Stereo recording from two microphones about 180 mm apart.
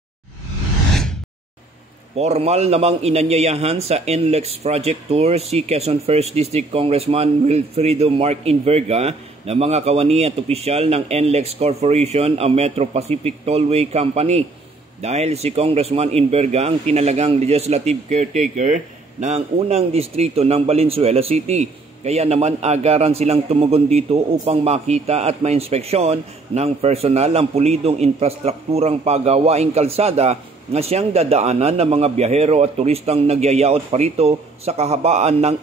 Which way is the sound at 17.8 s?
40° right (ahead or behind).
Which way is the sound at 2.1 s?
35° right (ahead or behind).